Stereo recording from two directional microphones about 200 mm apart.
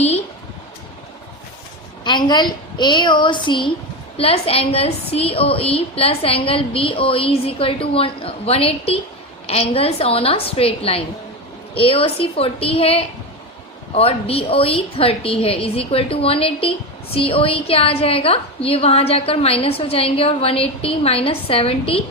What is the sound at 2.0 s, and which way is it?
A woman's voice, 20° left (ahead or behind).